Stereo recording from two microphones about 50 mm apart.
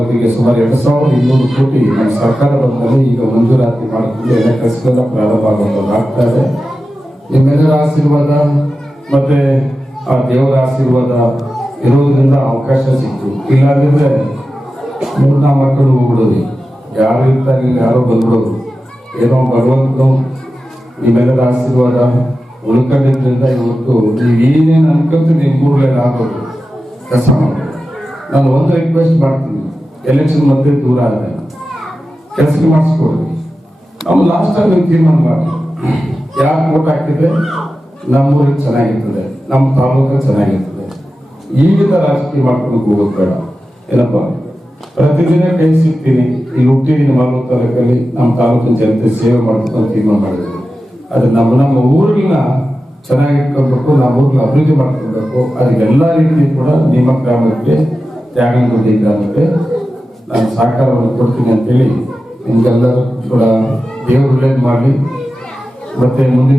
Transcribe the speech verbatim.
ಈಗ ಸುಮಾರು ಎರಡು ಸಾವಿರದ ಇನ್ನೂರು ಕೋಟಿ ನಮ್ಮ ಸರ್ಕಾರ ಬಂದರೆ ಈಗ ಮಂಜೂರಾತಿ ಮಾಡುತ್ತಿದ್ದು ಎಲ್ಲ ಕೆಲಸಗಳೆಲ್ಲ ಪ್ರಾರಂಭ ಆಗುವಂಥದ್ದು ಆಗ್ತಾ ಇದೆ. ನಿಮ್ಮೆಲ್ಲರ ಆಶೀರ್ವಾದ ಮತ್ತೆ ಆ ದೇವರ ಆಶೀರ್ವಾದ ಇರೋದ್ರಿಂದ ಅವಕಾಶ ಸಿಕ್ತು. ಇಲ್ಲಾಂದ್ರೆ ಮೂರ್ನ ಮಕ್ಕಳು ಹೋಗ್ಬಿಡೋದು, ಯಾರು ಇರ್ತಾರೆ ಯಾರೋ ಬಂದ್ಬಿಡೋದು. ಏನೋ ಭಗವಂತನು ನಿಮ್ಮೆಲ್ಲರ ಆಶೀರ್ವಾದ ಉಳ್ಕೊಂಡಿದ್ರಿಂದ ಇವತ್ತು ನೀವು ಏನೇನು ಅನ್ಕೊಂತ ನಿಮ್ಮ ಕೂಡಲೇ ಆಗೋದು ಕೆಲಸ ಮಾಡೋದು. ನಾನು ಒಂದು ರಿಕ್ವೆಸ್ಟ್ ಮಾಡ್ತೀನಿ, ಎಲೆಕ್ಷನ್ ಮಧ್ಯೆ ದೂರ ಆದ ಕೆಲಸ ಮಾಡಿಸ್ಕೊಡ್ರಿ. ನಾವು ಲಾಸ್ಟ್ ಟೈಮ್ ನೀವು ತೀರ್ಮಾನ ಮಾಡಿ ಯಾರು ಓಟ್ ಹಾಕಿದ್ರೆ ನಮ್ಮೂರಿಗೆ ಚೆನ್ನಾಗಿರ್ತದೆ, ನಮ್ಮ ತಾಲೂಕು ಚೆನ್ನಾಗಿರ್ತದೆ. ಈಗಿನ ರಾಜಕೀಯ ಮಾಡ್ಕೊಂಡು ಹೋಗೋದು ಬೇಡ. ಏನಪ್ಪ, ಪ್ರತಿದಿನ ಕೈ ಸಿಗ್ತೀನಿ, ಇಲ್ಲಿ ಹುಟ್ಟಿದ್ದೀನಿ ಮಾಲೂರು ತಾಲೂಕಲ್ಲಿ, ನಮ್ಮ ತಾಲೂಕಿನ ಜನತೆ ಸೇವೆ ಮಾಡ್ಕೊಂಡು ತೀರ್ಮಾನ ಮಾಡಿದ್ರು. ಅದು ನಮ್ಮ ನಮ್ಮ ಊರಿನ ಚೆನ್ನಾಗಿಟ್ಕೊಳ್ಬೇಕು, ನಮ್ಮ ಊರಿನ ಅಭಿವೃದ್ಧಿ ಮಾಡ್ಕೊಳ್ಬೇಕು. ಅದಕ್ಕೆಲ್ಲ ರೀತಿ ಕೂಡ ನಿಮ್ಮ ಗ್ರಾಮಕ್ಕೆ, ತ್ಯಾಗನಗುಂಡಿ ಗ್ರಾಮಕ್ಕೆ ನಾನು ಸಹಕಾರವನ್ನು ಕೊಡ್ತೀನಿ ಅಂತೇಳಿ ನಿಮ್ಗೆಲ್ಲರೂ ಕೂಡ ದೇವರು ಒಳ್ಳೇದು ಮಾಡಲಿ. ಮತ್ತೆ ಮುಂದಿನ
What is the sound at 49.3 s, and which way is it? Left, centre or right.
A man's voice, centre.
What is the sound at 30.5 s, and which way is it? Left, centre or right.
A man's voice, centre.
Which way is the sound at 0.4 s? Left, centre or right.
Centre.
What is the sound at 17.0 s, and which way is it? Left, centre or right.
A man's voice, centre.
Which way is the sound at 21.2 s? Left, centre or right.
Centre.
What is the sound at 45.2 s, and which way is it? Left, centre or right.
A man's voice, centre.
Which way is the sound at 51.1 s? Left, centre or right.
Centre.